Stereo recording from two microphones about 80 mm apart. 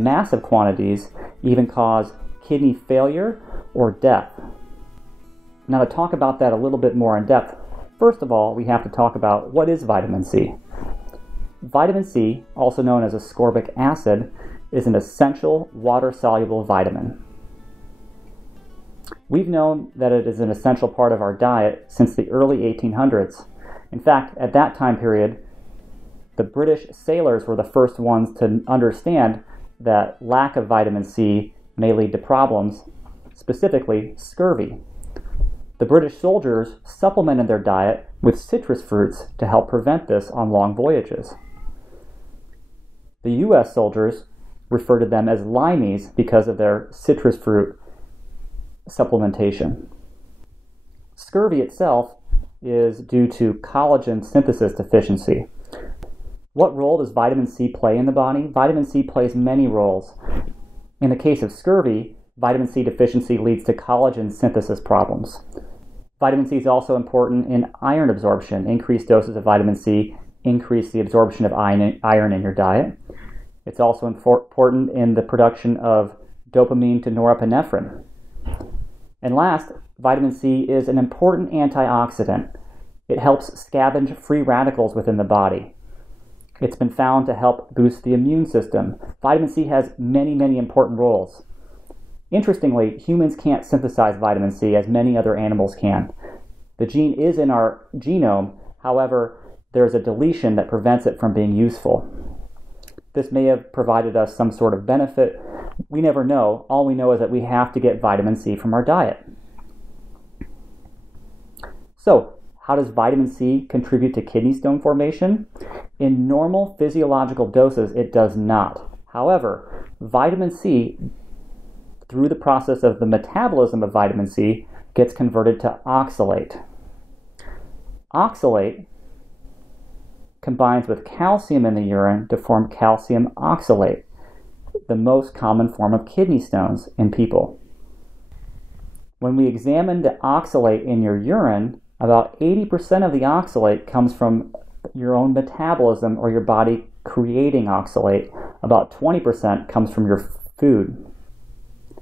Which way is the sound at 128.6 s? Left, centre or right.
Centre.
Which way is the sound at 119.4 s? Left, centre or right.
Centre.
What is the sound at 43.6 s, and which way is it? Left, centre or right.
Speech, centre.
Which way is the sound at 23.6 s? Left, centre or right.
Right.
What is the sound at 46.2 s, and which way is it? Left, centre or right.
Speech, centre.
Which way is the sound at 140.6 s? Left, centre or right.
Right.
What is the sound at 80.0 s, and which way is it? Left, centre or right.
Speech, right.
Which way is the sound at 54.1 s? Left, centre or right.
Right.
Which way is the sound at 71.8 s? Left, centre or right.
Centre.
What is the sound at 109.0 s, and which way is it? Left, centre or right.
Speech, centre.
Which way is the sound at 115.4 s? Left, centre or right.
Centre.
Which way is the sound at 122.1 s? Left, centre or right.
Centre.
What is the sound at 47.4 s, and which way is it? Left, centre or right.
Speech, right.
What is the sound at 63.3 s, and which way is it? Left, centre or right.
Speech, right.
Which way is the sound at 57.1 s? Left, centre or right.
Centre.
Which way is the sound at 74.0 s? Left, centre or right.
Right.